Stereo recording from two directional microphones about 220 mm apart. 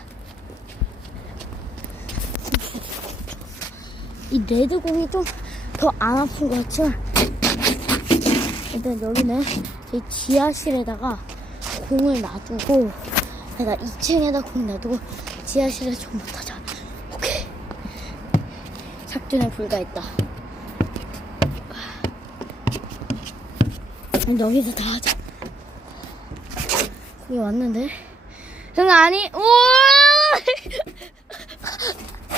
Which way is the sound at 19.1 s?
5° left (ahead or behind).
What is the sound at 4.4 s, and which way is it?
Speech, 25° left (ahead or behind).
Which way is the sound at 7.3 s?
15° left (ahead or behind).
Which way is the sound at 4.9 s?
10° left (ahead or behind).